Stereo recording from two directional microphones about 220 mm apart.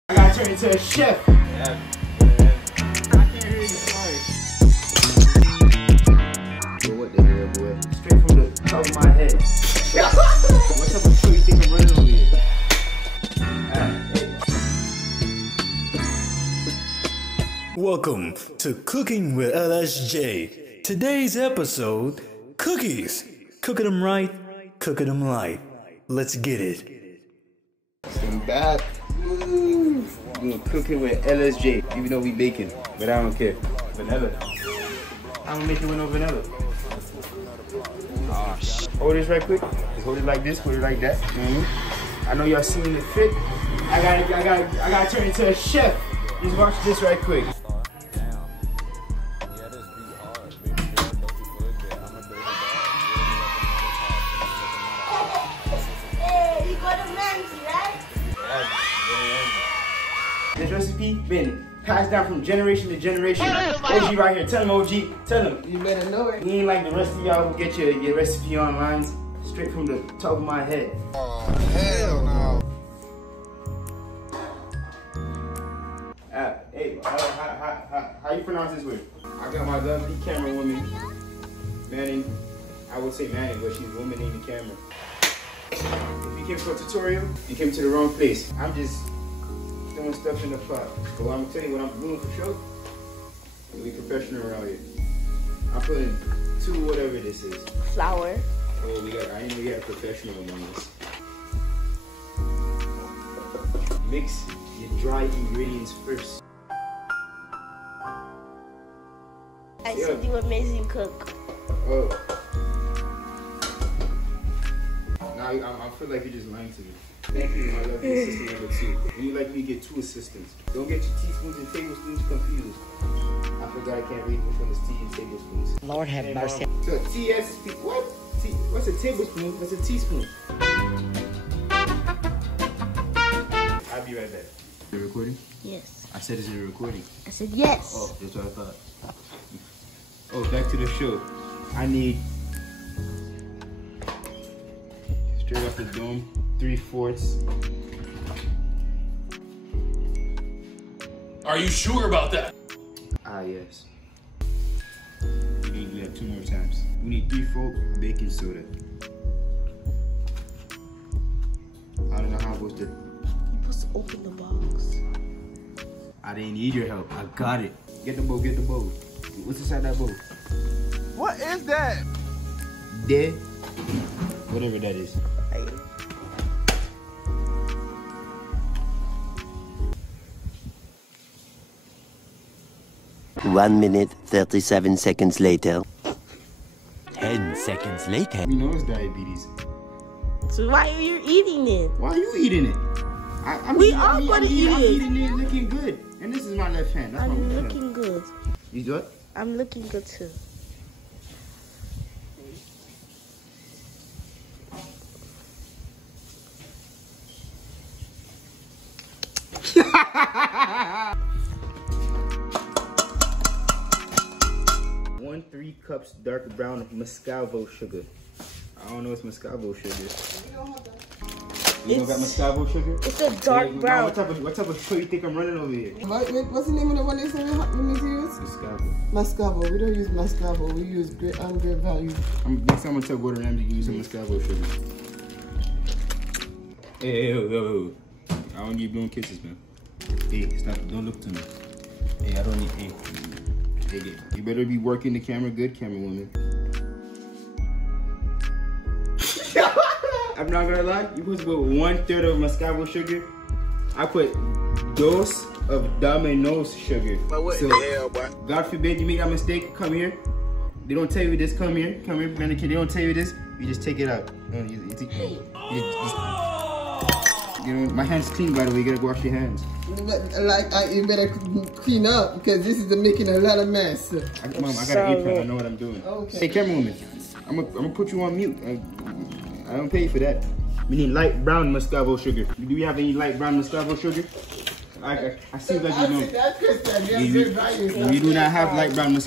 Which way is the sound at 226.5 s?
25° right (ahead or behind).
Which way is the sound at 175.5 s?
10° right (ahead or behind).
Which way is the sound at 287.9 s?
Centre (ahead or behind).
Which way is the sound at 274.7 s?
5° left (ahead or behind).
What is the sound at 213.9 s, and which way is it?
Music, centre (ahead or behind).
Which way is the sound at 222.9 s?
15° right (ahead or behind).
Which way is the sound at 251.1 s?
Centre (ahead or behind).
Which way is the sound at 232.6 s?
Centre (ahead or behind).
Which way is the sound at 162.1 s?
Centre (ahead or behind).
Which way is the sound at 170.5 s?
Centre (ahead or behind).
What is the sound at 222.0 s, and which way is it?
Music, 30° right (ahead or behind).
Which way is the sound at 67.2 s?
5° right (ahead or behind).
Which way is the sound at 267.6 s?
Centre (ahead or behind).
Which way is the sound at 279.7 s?
Centre (ahead or behind).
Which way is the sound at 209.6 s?
Centre (ahead or behind).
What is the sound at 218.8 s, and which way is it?
Speech, centre (ahead or behind).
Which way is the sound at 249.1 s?
Centre (ahead or behind).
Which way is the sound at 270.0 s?
20° right (ahead or behind).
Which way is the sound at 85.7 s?
Centre (ahead or behind).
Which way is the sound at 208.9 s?
10° right (ahead or behind).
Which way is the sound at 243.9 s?
Centre (ahead or behind).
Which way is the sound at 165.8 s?
Centre (ahead or behind).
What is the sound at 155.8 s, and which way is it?
Music, centre (ahead or behind).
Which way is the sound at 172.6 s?
Centre (ahead or behind).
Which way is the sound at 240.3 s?
Centre (ahead or behind).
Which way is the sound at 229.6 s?
Centre (ahead or behind).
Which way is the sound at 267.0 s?
Centre (ahead or behind).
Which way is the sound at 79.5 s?
Centre (ahead or behind).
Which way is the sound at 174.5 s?
30° right (ahead or behind).